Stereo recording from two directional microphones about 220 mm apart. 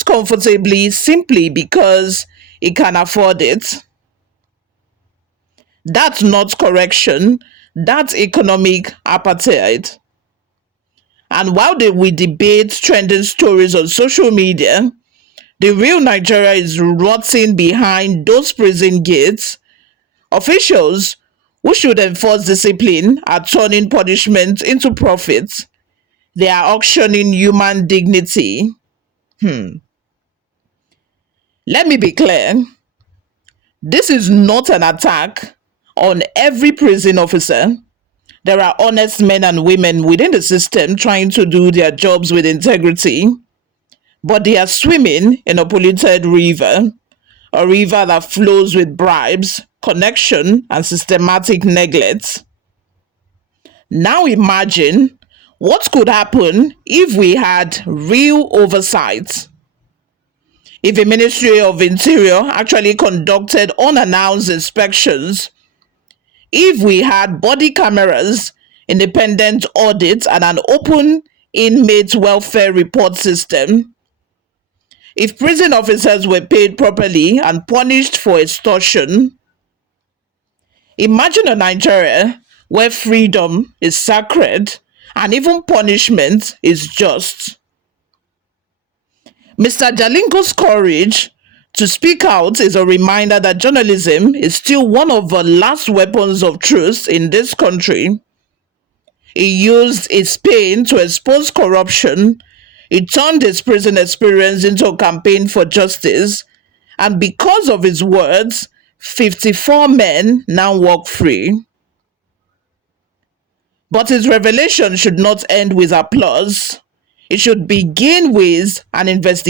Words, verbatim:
comfortably simply because he can afford it. That's not correction, that's economic apartheid. And while they, we debate trending stories on social media, the real Nigeria is rotting behind those prison gates. Officials who should enforce discipline are turning punishment into profit. They are auctioning human dignity. Hmm. Let me be clear. This is not an attack on every prison officer. There are honest men and women within the system trying to do their jobs with integrity, but they are swimming in a polluted river, a river that flows with bribes, connection, and systematic neglect. Now imagine what could happen if we had real oversight. If the Ministry of Interior actually conducted unannounced inspections, if we had body cameras, independent audits, and an open inmate welfare report system, if prison officers were paid properly and punished for extortion, imagine a Nigeria where freedom is sacred and even punishment is just. Mister Jalingo's courage to speak out is a reminder that journalism is still one of the last weapons of truth in this country. He used his pain to expose corruption. He turned his prison experience into a campaign for justice. And because of his words, fifty-four men now walk free. But his revelation should not end with applause. It should begin with an investigation.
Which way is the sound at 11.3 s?
40° right (ahead or behind).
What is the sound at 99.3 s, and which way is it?
Speech, 40° right (ahead or behind).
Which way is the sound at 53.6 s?
40° right (ahead or behind).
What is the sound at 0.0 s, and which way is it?
Speech, 40° right (ahead or behind).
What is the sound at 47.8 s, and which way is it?
Speech, 40° right (ahead or behind).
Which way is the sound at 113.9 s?
45° right (ahead or behind).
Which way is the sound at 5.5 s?
40° right (ahead or behind).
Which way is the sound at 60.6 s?
45° right (ahead or behind).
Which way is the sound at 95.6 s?
45° right (ahead or behind).